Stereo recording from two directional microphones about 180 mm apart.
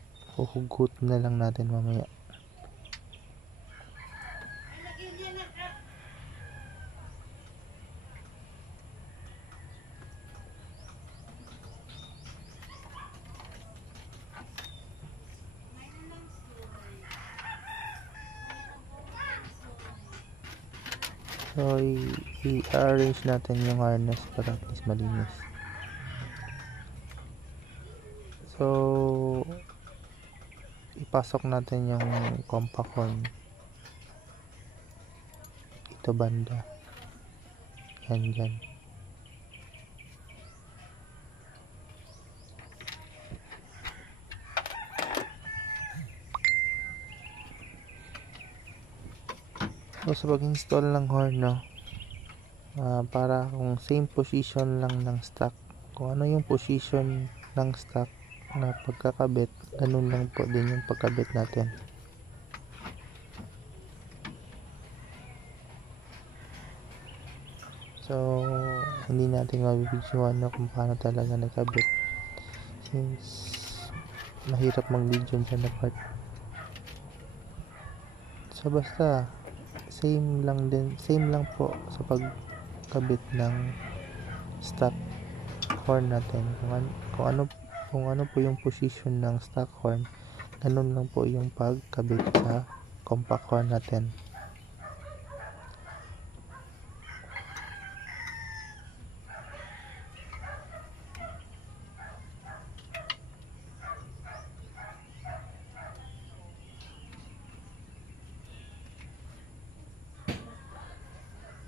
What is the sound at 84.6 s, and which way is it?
Music, 20° right (ahead or behind).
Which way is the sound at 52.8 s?
15° right (ahead or behind).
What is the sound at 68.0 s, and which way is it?
Speech, 20° right (ahead or behind).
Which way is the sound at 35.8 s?
15° right (ahead or behind).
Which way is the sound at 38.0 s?
15° right (ahead or behind).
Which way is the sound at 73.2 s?
20° right (ahead or behind).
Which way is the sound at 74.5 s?
20° right (ahead or behind).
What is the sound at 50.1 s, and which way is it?
Speech, 15° right (ahead or behind).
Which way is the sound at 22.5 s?
15° right (ahead or behind).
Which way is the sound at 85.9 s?
15° right (ahead or behind).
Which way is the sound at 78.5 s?
20° right (ahead or behind).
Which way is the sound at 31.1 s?
15° right (ahead or behind).